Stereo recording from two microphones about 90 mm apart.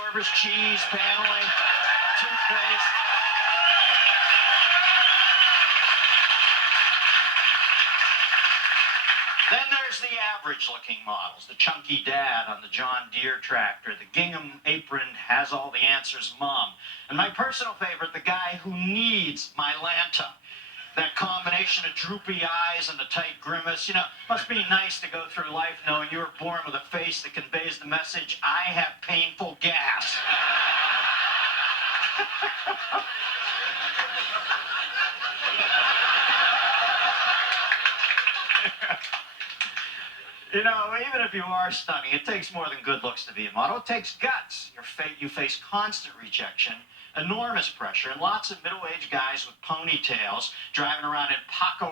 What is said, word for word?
Barber's cheese, paneling, toothpaste. Then there's the average-looking models, the chunky dad on the John Deere tractor, the gingham aproned, has all the answers mom, and my personal favorite, the guy who needs my Lanta. That combination of droopy eyes and a tight grimace, you know, must be nice to go through life knowing you were born with a face that conveys the message, I have painful gas. You know, even if you are stunning, it takes more than good looks to be a model. It takes guts. Your fa you face constant rejection, enormous pressure, and lots of middle-aged guys with ponytails driving around in Paco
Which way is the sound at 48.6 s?
25° left (ahead or behind).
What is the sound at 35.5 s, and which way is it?
Snicker, 30° left (ahead or behind).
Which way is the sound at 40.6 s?
15° left (ahead or behind).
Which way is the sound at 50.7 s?
30° left (ahead or behind).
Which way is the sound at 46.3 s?
15° left (ahead or behind).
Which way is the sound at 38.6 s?
10° left (ahead or behind).